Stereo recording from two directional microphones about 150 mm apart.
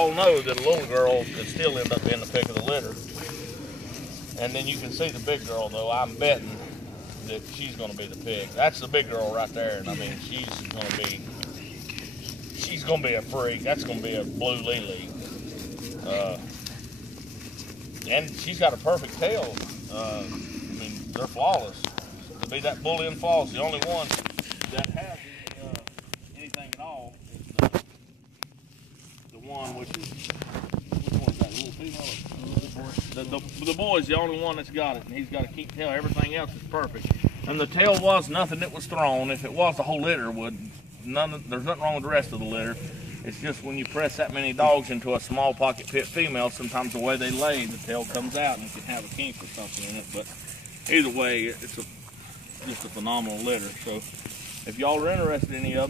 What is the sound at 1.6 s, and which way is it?
Speech, 20° left (ahead or behind).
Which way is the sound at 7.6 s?
40° left (ahead or behind).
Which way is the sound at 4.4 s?
35° left (ahead or behind).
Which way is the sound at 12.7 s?
30° left (ahead or behind).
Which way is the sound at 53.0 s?
40° right (ahead or behind).